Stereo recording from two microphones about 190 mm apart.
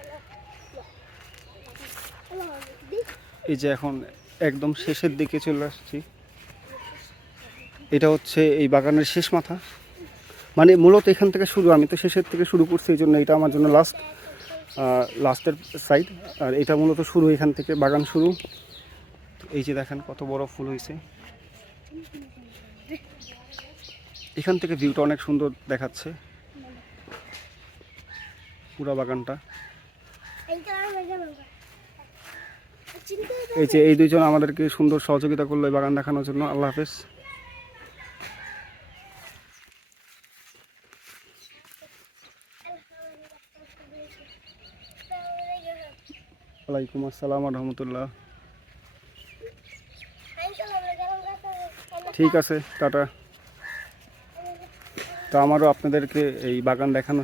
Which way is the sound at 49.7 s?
60° right (ahead or behind).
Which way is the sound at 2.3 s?
40° right (ahead or behind).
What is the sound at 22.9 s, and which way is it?
Speech, 55° right (ahead or behind).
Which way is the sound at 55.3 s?
15° right (ahead or behind).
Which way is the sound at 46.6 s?
15° right (ahead or behind).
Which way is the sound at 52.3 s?
10° right (ahead or behind).